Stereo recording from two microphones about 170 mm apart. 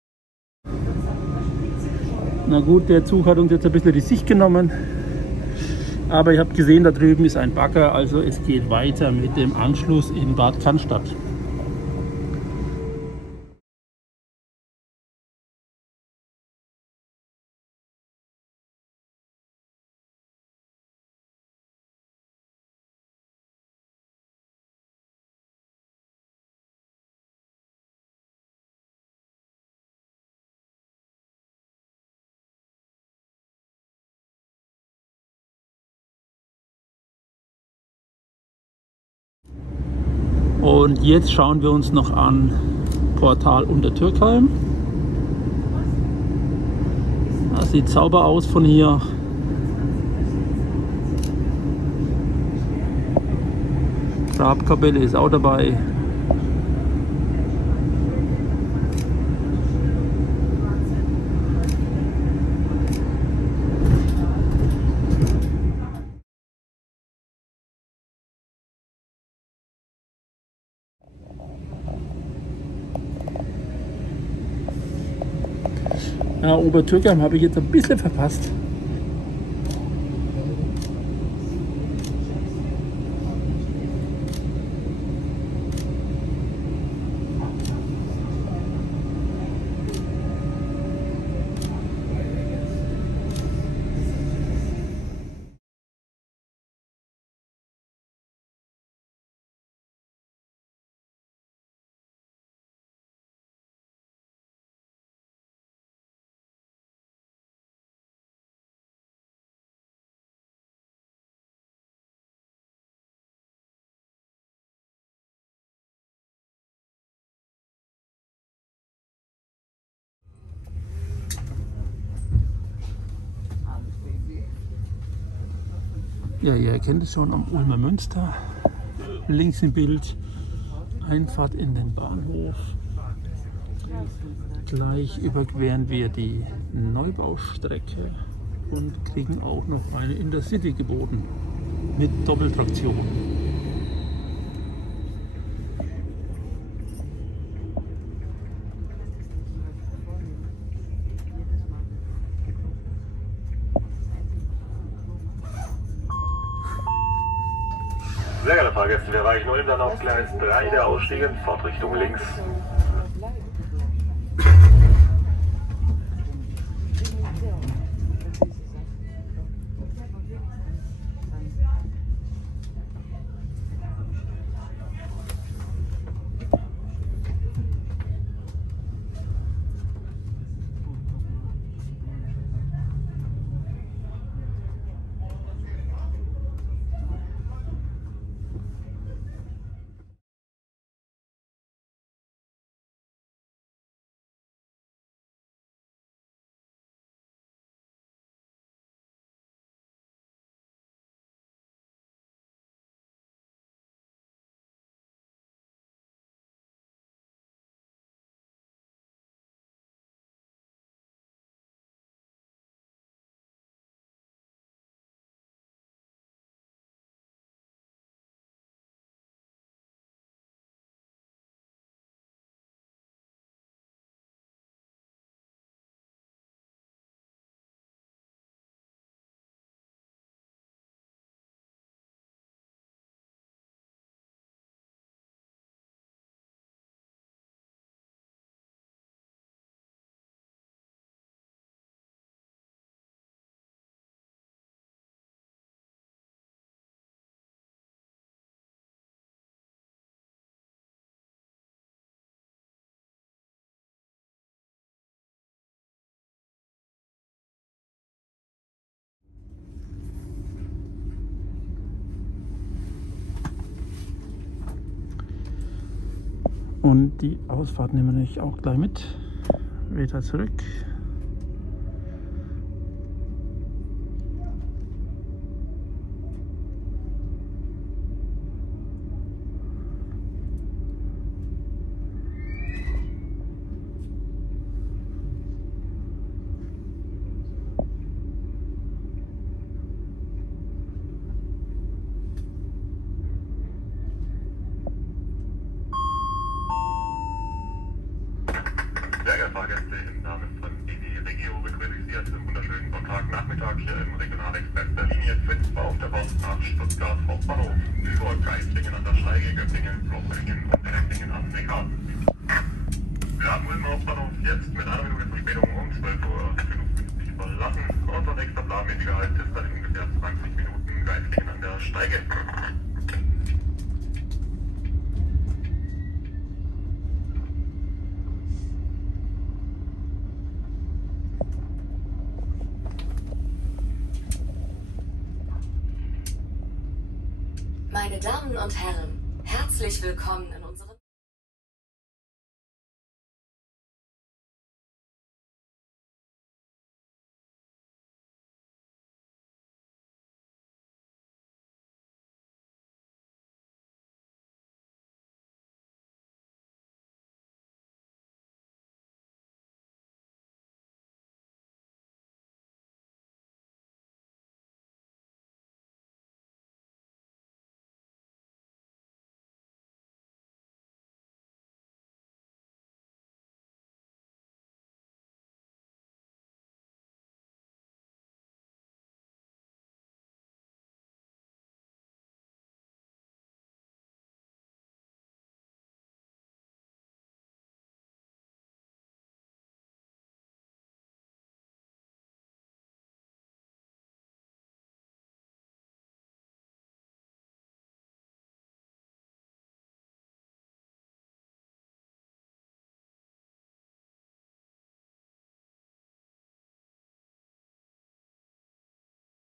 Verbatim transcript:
Na gut, der Zug hat uns jetzt ein bisschen die Sicht genommen. Aber ich habe gesehen, da drüben ist ein Bagger, also es geht weiter mit dem Anschluss in Bad Cannstatt. Und jetzt schauen wir uns noch an Portal Untertürkheim. Das sieht sauber aus von hier. Grabkapelle ist auch dabei. Ja, Obertürkheim habe ich jetzt ein bisschen verpasst. Ja, ihr erkennt es schon am Ulmer Münster. Links im Bild Einfahrt in den Bahnhof. Gleich überqueren wir die Neubaustrecke und kriegen auch noch eine Intercity geboten mit Doppeltraktion. Sehr geehrte Fahrgäste, wir erreichen Ulm dann auf Gleis drei der Ausstiegen, Fahrtrichtung links. Und die Ausfahrt nehmen wir natürlich auch gleich mit. Wieder zurück. Sehr geehrte Fahrgäste, im Namen von B W Regio begrüße ich Sie an diesem wunderschönen Sonntagnachmittag hier im Regionalexpress der Linie fünf auf der Fahrt nach Stuttgart Hauptbahnhof über Geislingen an der Steige, Göppingen, Flochringen und Ellingen am Neckar. Wir haben Ulm Hauptbahnhof jetzt mit einer Minute Verspätung um zwölf Uhr fünfundfünfzig verlassen. Unser nächster planmäßiger Halt ist dann in ungefähr zwanzig Minuten Geislingen an der Steige. Meine Damen und Herren, herzlich willkommen in unserem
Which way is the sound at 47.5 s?
30° right (ahead or behind).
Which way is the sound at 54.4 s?
25° right (ahead or behind).